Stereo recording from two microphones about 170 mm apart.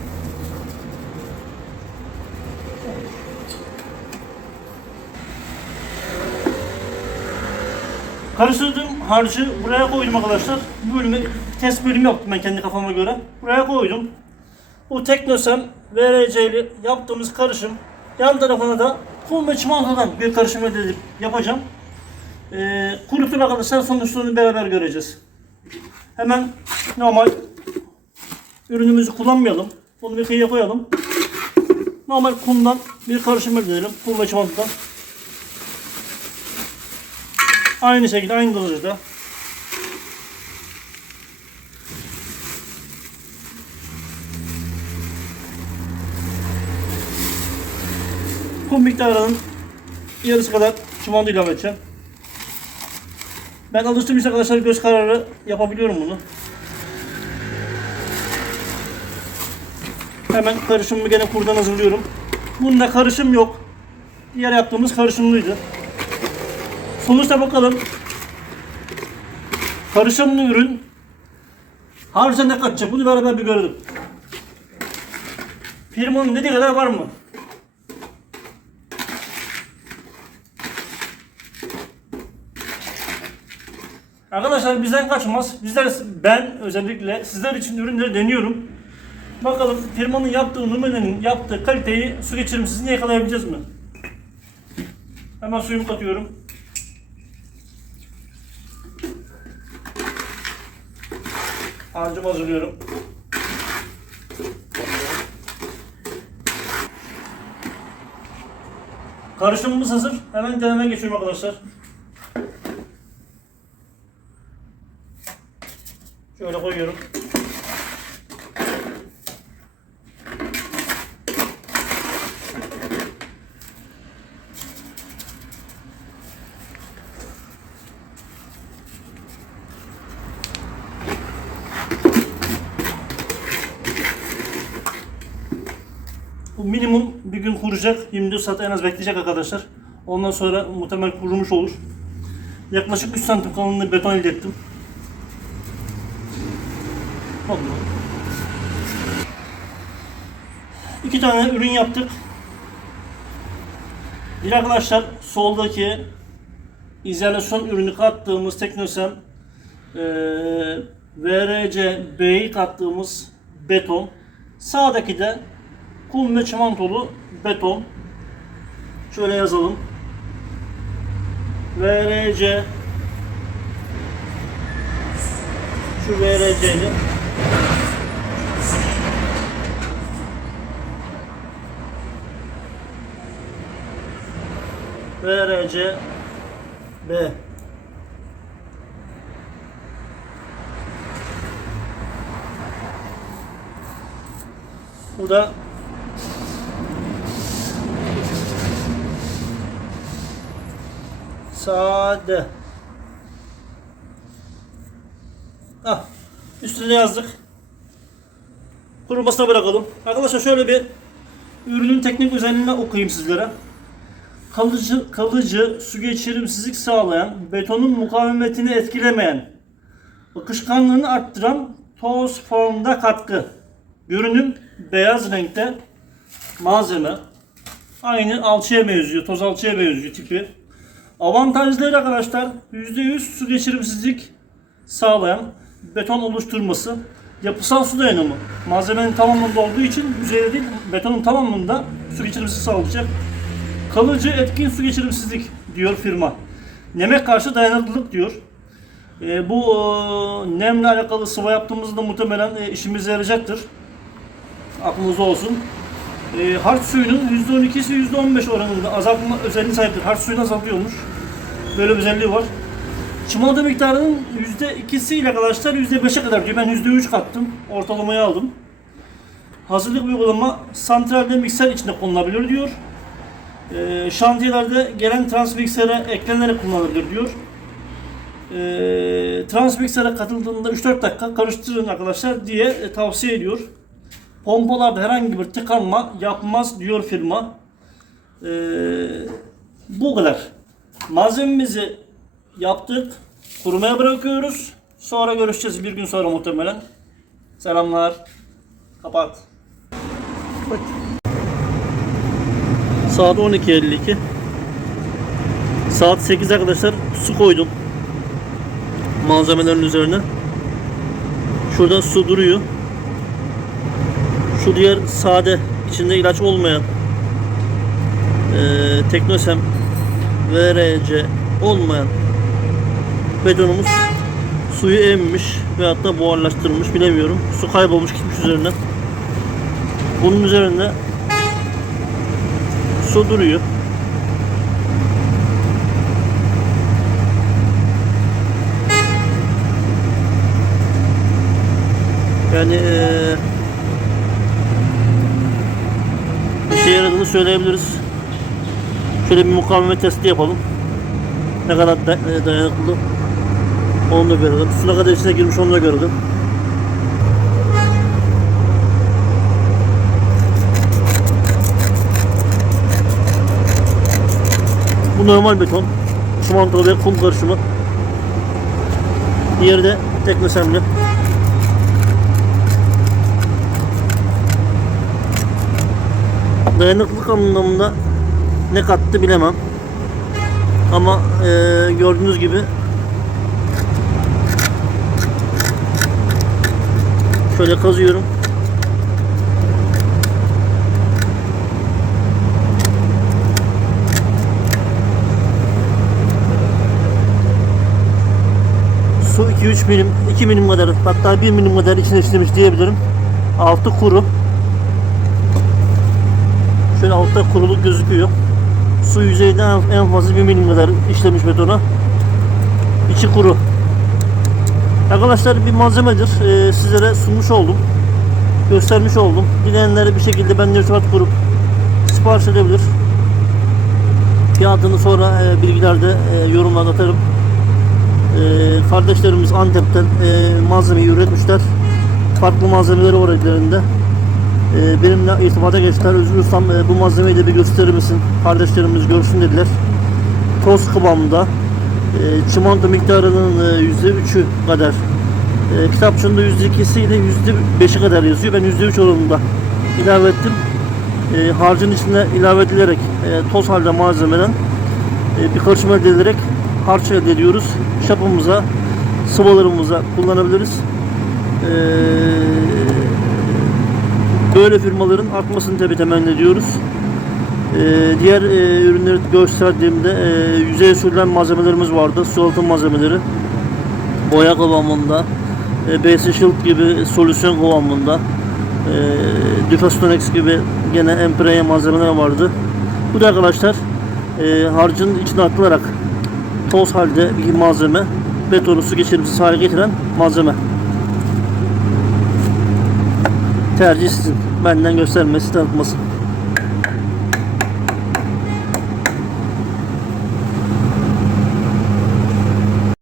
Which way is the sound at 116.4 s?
10° right (ahead or behind).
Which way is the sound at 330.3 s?
10° right (ahead or behind).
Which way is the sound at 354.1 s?
15° left (ahead or behind).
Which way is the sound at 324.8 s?
5° right (ahead or behind).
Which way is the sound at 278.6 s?
25° right (ahead or behind).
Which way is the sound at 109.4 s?
10° right (ahead or behind).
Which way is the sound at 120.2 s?
10° right (ahead or behind).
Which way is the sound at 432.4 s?
20° left (ahead or behind).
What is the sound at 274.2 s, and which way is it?
Speech, 20° right (ahead or behind).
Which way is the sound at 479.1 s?
10° left (ahead or behind).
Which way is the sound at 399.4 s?
15° left (ahead or behind).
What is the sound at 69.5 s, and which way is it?
Shuffling cards, centre (ahead or behind).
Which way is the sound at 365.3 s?
15° left (ahead or behind).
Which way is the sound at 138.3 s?
10° right (ahead or behind).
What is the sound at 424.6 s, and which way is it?
Speech, 20° left (ahead or behind).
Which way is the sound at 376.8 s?
15° left (ahead or behind).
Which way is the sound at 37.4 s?
Centre (ahead or behind).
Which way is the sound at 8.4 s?
10° right (ahead or behind).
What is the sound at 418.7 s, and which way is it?
Speech, 20° left (ahead or behind).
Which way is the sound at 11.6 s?
10° right (ahead or behind).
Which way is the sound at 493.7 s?
10° left (ahead or behind).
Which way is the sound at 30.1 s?
25° right (ahead or behind).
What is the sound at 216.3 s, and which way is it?
A man's voice, 15° right (ahead or behind).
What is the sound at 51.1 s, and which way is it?
A man's voice, centre (ahead or behind).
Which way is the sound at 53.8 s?
5° right (ahead or behind).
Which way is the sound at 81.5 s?
5° left (ahead or behind).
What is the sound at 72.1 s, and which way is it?
A man's voice, 25° right (ahead or behind).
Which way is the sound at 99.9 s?
5° left (ahead or behind).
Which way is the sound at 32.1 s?
15° right (ahead or behind).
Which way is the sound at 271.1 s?
25° right (ahead or behind).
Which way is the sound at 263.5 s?
20° right (ahead or behind).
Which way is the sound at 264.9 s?
65° right (ahead or behind).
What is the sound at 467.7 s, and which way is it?
Speech, 10° left (ahead or behind).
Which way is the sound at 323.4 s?
5° right (ahead or behind).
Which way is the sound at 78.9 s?
Centre (ahead or behind).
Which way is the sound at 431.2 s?
20° left (ahead or behind).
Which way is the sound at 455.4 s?
10° left (ahead or behind).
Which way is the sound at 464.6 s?
5° left (ahead or behind).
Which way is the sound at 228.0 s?
40° right (ahead or behind).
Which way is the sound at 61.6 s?
5° right (ahead or behind).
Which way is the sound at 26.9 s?
15° right (ahead or behind).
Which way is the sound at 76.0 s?
5° right (ahead or behind).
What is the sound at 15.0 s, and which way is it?
A man's voice, 30° right (ahead or behind).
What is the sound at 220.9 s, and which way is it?
A man's voice, 20° right (ahead or behind).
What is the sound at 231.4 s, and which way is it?
A man's voice, 35° right (ahead or behind).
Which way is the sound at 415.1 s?
15° left (ahead or behind).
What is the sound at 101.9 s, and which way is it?
Blender, 5° right (ahead or behind).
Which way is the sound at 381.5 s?
15° left (ahead or behind).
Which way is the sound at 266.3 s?
25° right (ahead or behind).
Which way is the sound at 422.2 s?
20° left (ahead or behind).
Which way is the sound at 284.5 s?
30° right (ahead or behind).